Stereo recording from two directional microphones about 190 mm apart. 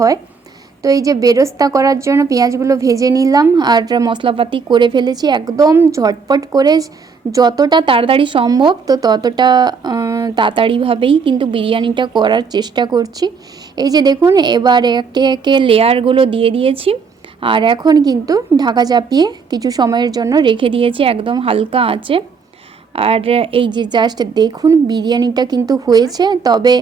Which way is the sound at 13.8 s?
20° right (ahead or behind).